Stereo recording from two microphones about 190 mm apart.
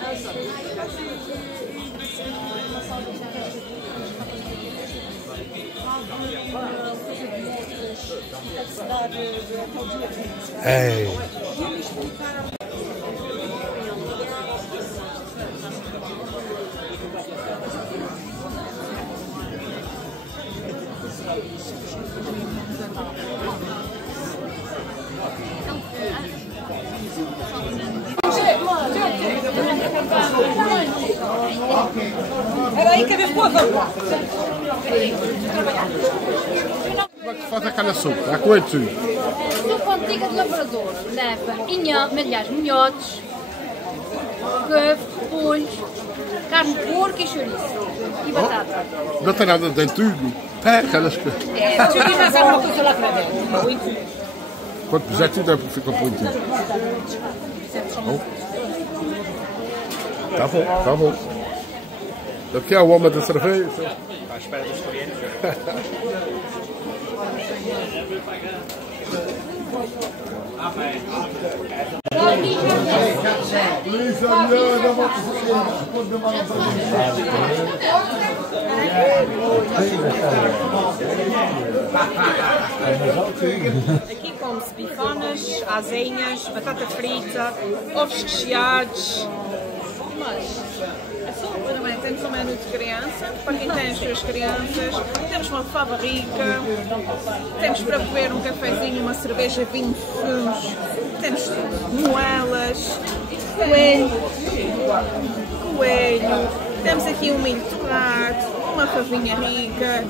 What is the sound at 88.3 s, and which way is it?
Speech, centre (ahead or behind).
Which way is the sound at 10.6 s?
Centre (ahead or behind).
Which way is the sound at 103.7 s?
45° right (ahead or behind).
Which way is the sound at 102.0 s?
10° right (ahead or behind).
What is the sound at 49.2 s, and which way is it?
A man's voice, centre (ahead or behind).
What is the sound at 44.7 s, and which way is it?
Chatter, 5° right (ahead or behind).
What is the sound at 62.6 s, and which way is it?
A man's voice, 10° right (ahead or behind).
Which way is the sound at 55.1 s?
15° right (ahead or behind).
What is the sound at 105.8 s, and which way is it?
Speech, 10° right (ahead or behind).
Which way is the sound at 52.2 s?
45° right (ahead or behind).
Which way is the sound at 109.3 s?
20° right (ahead or behind).